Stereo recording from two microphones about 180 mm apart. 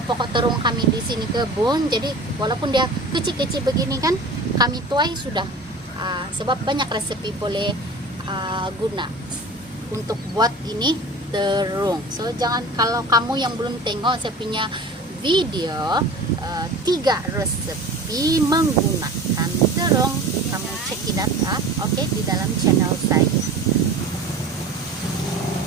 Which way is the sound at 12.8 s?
20° right (ahead or behind).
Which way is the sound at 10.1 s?
20° right (ahead or behind).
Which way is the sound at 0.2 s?
25° right (ahead or behind).